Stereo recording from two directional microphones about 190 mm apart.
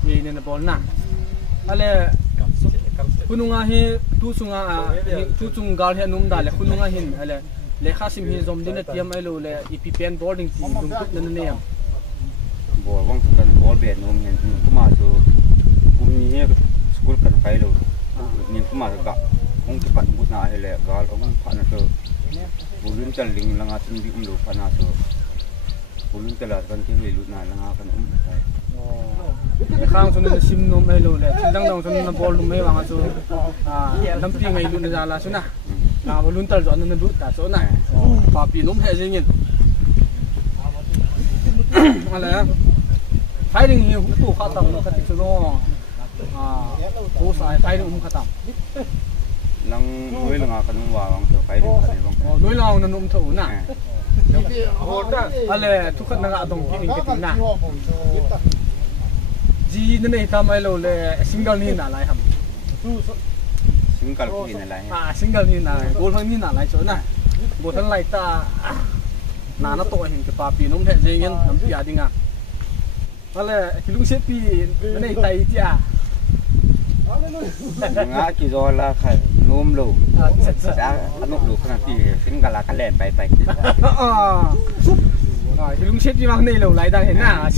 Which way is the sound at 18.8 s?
5° left (ahead or behind).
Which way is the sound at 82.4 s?
5° left (ahead or behind).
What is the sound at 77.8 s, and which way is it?
Speech, 15° right (ahead or behind).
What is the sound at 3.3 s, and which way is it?
Speech, 10° right (ahead or behind).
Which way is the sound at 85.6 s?
10° right (ahead or behind).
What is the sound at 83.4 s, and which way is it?
Speech, 10° right (ahead or behind).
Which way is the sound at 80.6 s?
10° right (ahead or behind).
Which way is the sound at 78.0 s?
10° left (ahead or behind).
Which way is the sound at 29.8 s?
15° right (ahead or behind).